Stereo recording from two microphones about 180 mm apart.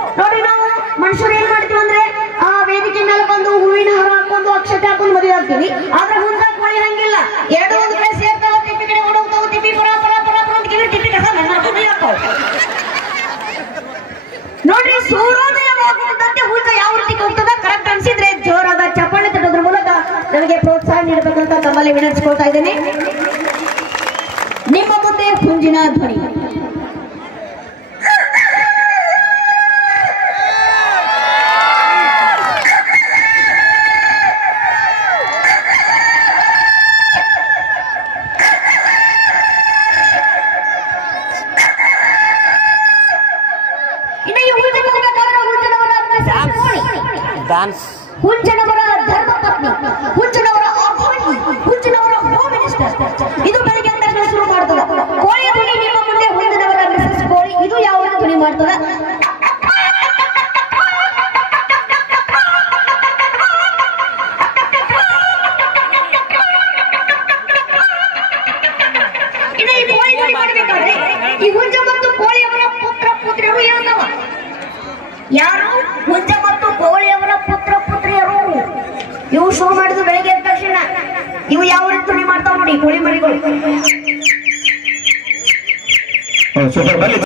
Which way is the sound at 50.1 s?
55° left (ahead or behind).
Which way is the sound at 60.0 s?
35° left (ahead or behind).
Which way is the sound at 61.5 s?
10° left (ahead or behind).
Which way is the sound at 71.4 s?
60° left (ahead or behind).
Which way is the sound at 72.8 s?
50° left (ahead or behind).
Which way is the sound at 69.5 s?
60° left (ahead or behind).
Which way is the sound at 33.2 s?
65° left (ahead or behind).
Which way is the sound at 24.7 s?
60° left (ahead or behind).